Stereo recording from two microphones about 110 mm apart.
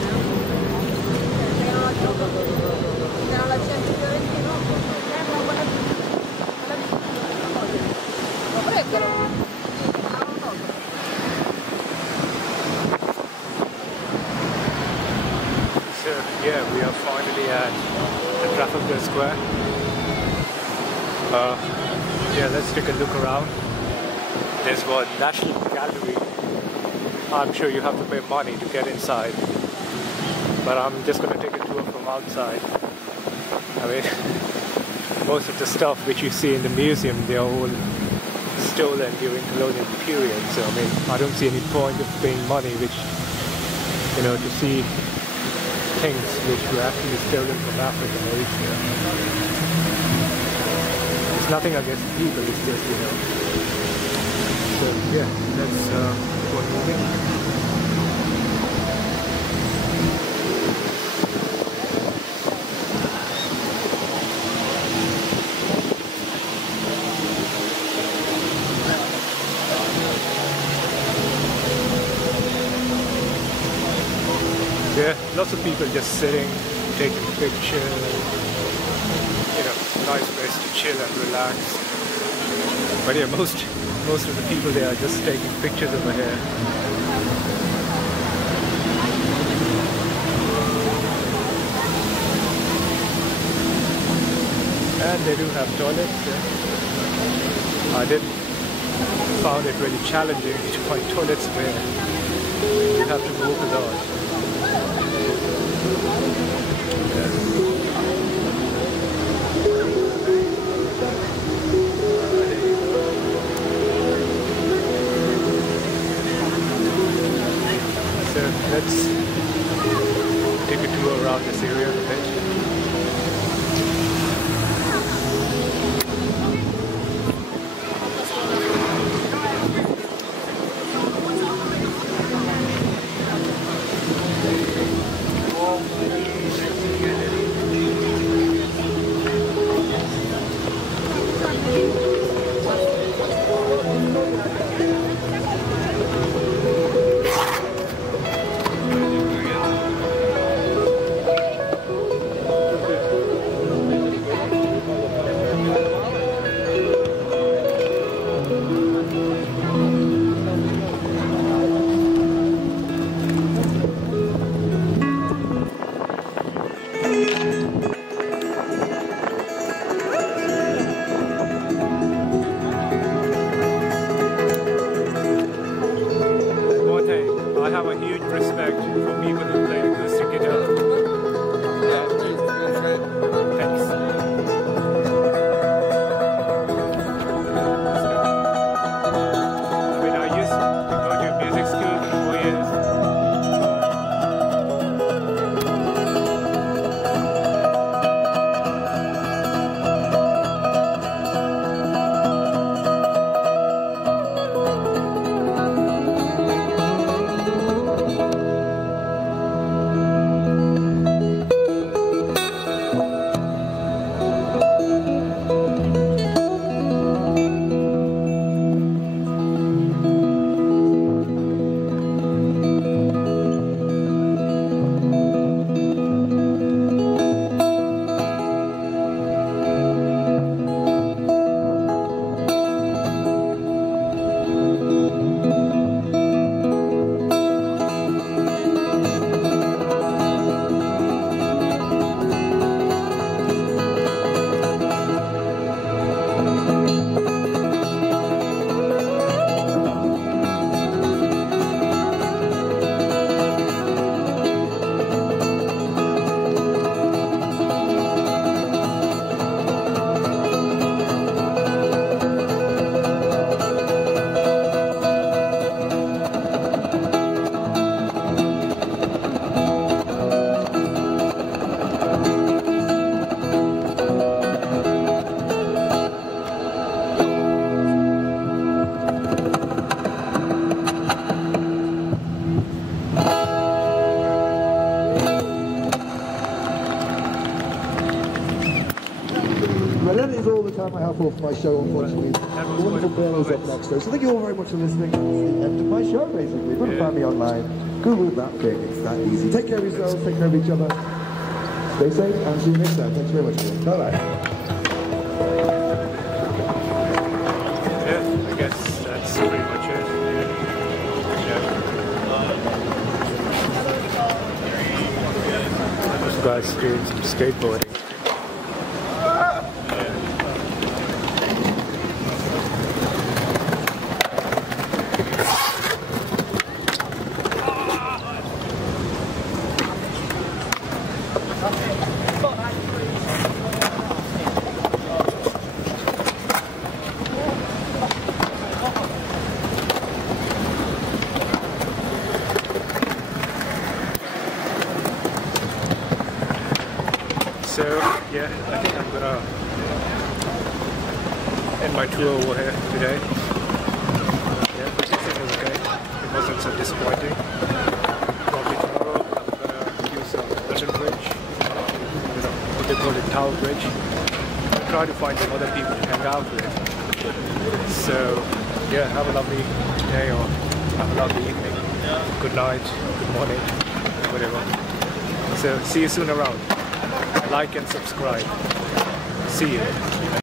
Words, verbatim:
Tecnologia fiorentino, eh, ma quella lo prendono. So yeah, we are finally at the Trafalgar Square. Uh, yeah, let's take a look around. There's one National Gallery. I'm sure you have to pay money to get inside, but I'm just going to take a tour from outside. I mean, most of the stuff which you see in the museum, they are all stolen during colonial period. So I mean, I don't see any point of paying money, which, you know, to see things which were actually stolen from Africa and Asia. It's nothing against people, it's just, you know. So yeah, let's uh, keep on moving. Yeah, lots of people just sitting, taking pictures, you know, nice place to chill and relax. But yeah, most most of the people there are just taking pictures over here. And they do have toilets. Yeah. I did found it really challenging to find toilets where you have to walk a lot. So let's take a tour around this area a bit. I have off my show, unfortunately. The wonderful Burnley's up next though. So thank you all very much for listening. It's the end of my show, basically. You're going to find me online. Google that thing. It's that easy. Take care of yourselves. Take care of each other. Stay safe and see you next time. Thanks very much. Bye-bye. Yeah, I guess that's pretty much it. Yeah. This guy's doing some skateboarding. So yeah, I think I'm gonna end my tour over here today. Yeah, but I think it was okay. It wasn't so disappointing. Probably tomorrow I'm gonna use a London Bridge, you know, what they call it, Tower Bridge. I'll try to find some other people to hang out with. So yeah, have a lovely day or have a lovely evening. Good night, good morning, whatever. So see you soon around. Like and subscribe. See you.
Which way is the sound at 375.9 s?
Centre (ahead or behind).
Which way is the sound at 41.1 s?
Centre (ahead or behind).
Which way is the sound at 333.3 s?
20° left (ahead or behind).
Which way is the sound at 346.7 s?
25° right (ahead or behind).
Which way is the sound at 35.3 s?
10° right (ahead or behind).